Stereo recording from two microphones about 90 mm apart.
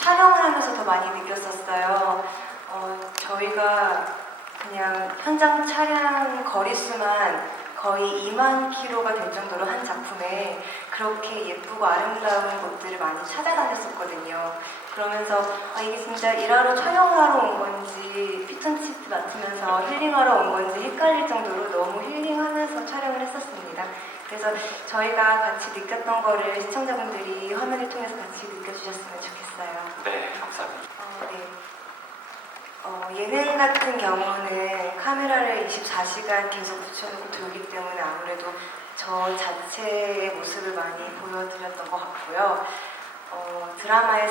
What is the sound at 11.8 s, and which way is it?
Speech, 15° right (ahead or behind).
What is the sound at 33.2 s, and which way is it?
A woman's voice, 20° right (ahead or behind).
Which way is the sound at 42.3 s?
20° right (ahead or behind).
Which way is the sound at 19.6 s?
20° right (ahead or behind).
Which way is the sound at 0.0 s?
20° right (ahead or behind).